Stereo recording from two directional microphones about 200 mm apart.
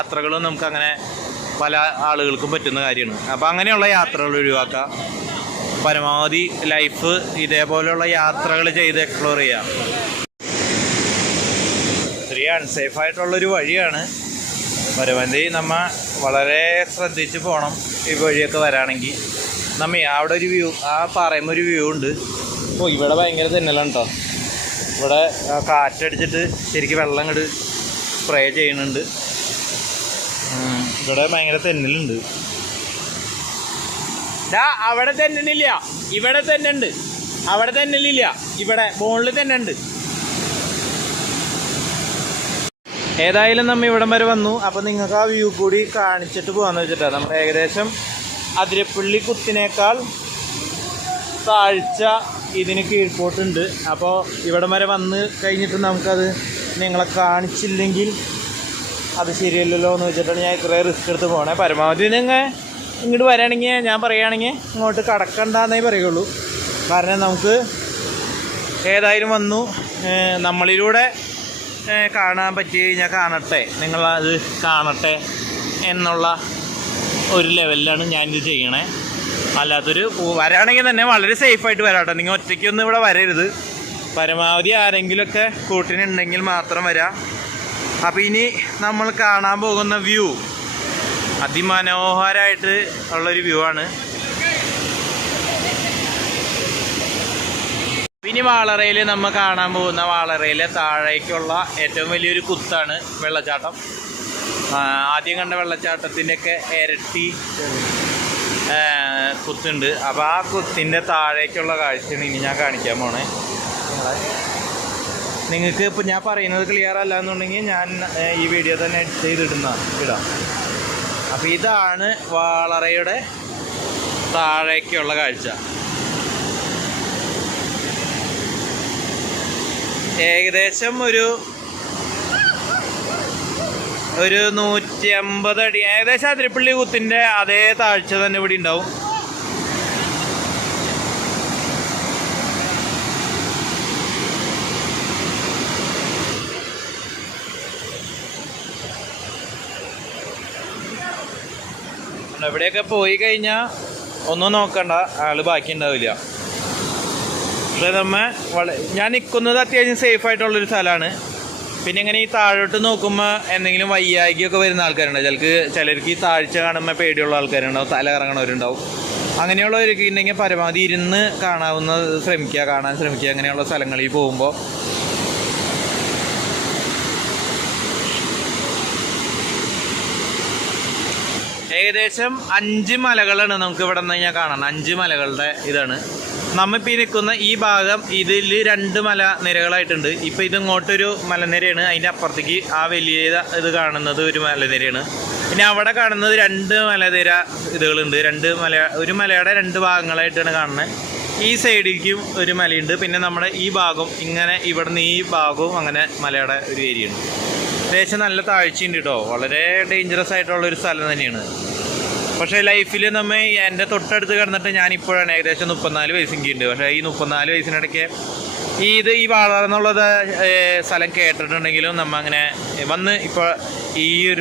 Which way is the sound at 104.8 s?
Centre (ahead or behind).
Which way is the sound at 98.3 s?
5° right (ahead or behind).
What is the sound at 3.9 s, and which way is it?
Speech, 20° right (ahead or behind).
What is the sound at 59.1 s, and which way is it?
Speech, 15° right (ahead or behind).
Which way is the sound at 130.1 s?
5° left (ahead or behind).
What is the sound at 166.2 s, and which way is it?
Speech, 10° left (ahead or behind).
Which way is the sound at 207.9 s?
10° right (ahead or behind).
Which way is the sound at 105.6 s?
15° right (ahead or behind).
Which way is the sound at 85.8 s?
15° left (ahead or behind).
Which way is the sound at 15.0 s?
Centre (ahead or behind).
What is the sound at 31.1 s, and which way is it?
Speech, 40° left (ahead or behind).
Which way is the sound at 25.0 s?
30° left (ahead or behind).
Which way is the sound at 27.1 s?
20° left (ahead or behind).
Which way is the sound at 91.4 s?
5° left (ahead or behind).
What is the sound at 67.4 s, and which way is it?
Speech, 20° right (ahead or behind).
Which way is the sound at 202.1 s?
10° left (ahead or behind).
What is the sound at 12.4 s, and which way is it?
Speech, 5° right (ahead or behind).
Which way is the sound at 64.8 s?
15° right (ahead or behind).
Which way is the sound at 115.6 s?
30° right (ahead or behind).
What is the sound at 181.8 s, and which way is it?
A man's voice, centre (ahead or behind).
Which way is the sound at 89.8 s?
5° left (ahead or behind).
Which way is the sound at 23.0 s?
25° left (ahead or behind).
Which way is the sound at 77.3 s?
30° left (ahead or behind).